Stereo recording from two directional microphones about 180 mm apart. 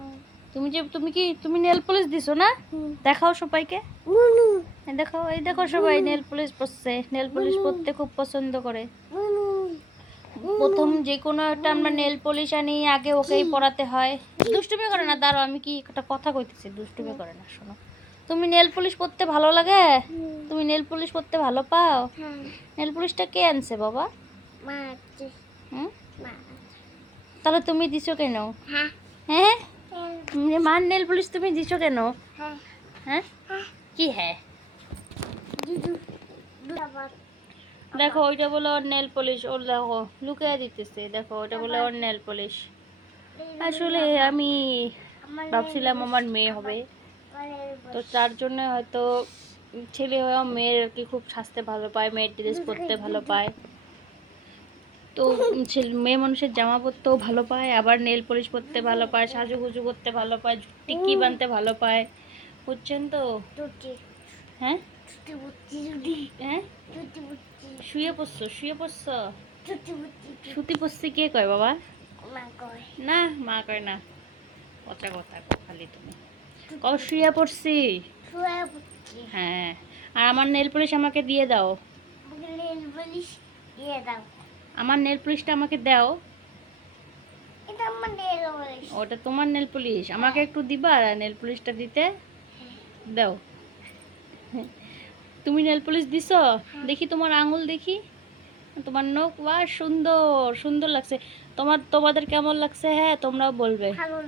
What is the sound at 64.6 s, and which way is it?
A woman's voice, 30° right (ahead or behind).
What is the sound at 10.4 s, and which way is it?
Speech, 5° left (ahead or behind).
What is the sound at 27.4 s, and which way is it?
A woman's voice, 10° left (ahead or behind).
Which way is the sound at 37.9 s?
30° right (ahead or behind).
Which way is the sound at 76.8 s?
45° right (ahead or behind).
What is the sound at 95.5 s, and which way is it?
A woman's voice, 50° right (ahead or behind).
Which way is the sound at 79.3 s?
50° right (ahead or behind).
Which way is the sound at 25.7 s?
15° left (ahead or behind).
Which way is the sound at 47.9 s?
20° right (ahead or behind).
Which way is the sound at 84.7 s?
55° right (ahead or behind).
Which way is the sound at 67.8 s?
45° right (ahead or behind).